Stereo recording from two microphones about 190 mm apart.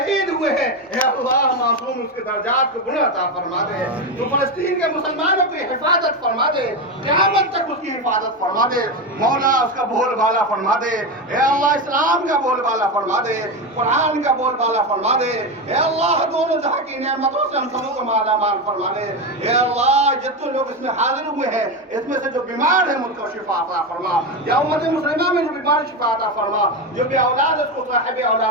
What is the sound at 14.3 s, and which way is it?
A man's voice, 35° right (ahead or behind).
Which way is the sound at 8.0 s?
45° right (ahead or behind).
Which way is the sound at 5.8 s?
20° right (ahead or behind).